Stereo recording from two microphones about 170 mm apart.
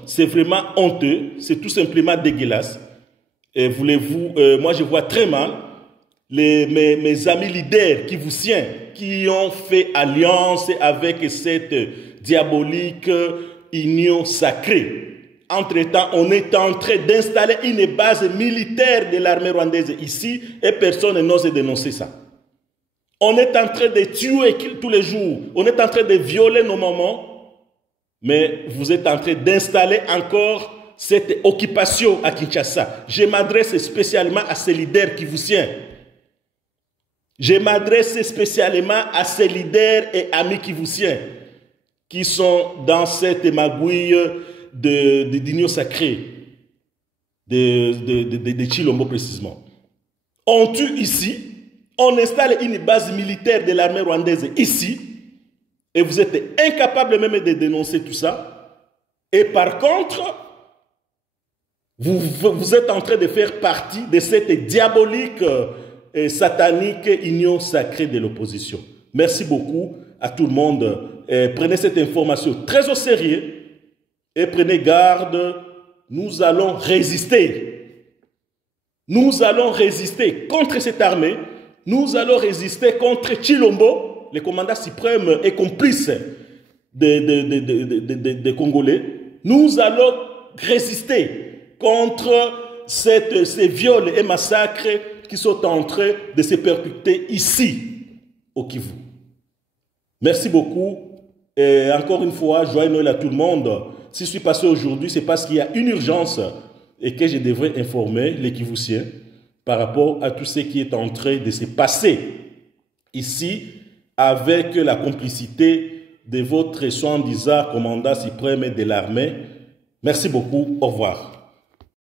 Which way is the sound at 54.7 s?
30° left (ahead or behind).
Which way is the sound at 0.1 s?
30° left (ahead or behind).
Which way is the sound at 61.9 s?
35° left (ahead or behind).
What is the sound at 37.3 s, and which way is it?
A man's voice, 30° left (ahead or behind).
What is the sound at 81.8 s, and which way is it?
Speech, 35° left (ahead or behind).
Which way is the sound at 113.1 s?
30° left (ahead or behind).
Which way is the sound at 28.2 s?
30° left (ahead or behind).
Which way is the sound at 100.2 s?
30° left (ahead or behind).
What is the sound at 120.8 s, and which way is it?
A man's voice, 35° left (ahead or behind).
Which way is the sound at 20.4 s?
30° left (ahead or behind).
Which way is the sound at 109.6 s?
30° left (ahead or behind).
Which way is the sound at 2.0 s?
30° left (ahead or behind).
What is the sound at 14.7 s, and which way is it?
A man's voice, 20° left (ahead or behind).